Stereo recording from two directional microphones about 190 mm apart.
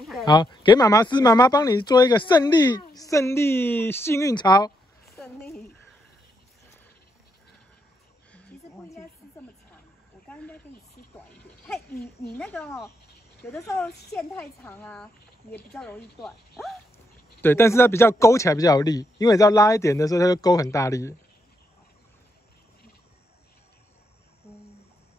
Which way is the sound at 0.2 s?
20° left (ahead or behind).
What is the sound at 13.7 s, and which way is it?
A man's voice, 5° left (ahead or behind).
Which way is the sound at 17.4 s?
15° left (ahead or behind).